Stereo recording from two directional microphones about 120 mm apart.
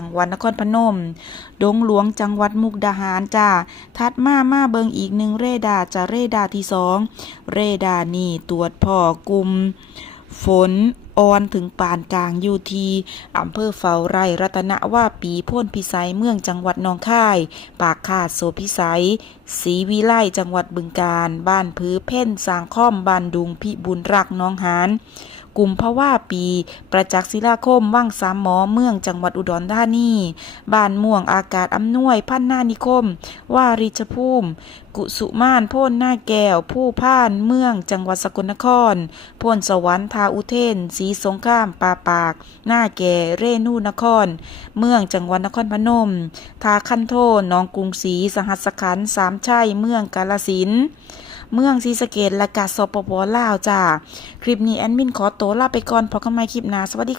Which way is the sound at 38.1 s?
40° left (ahead or behind).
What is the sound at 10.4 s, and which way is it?
Speech, 70° left (ahead or behind).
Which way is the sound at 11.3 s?
55° left (ahead or behind).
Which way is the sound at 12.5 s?
60° left (ahead or behind).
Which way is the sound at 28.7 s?
40° left (ahead or behind).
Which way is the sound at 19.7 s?
50° left (ahead or behind).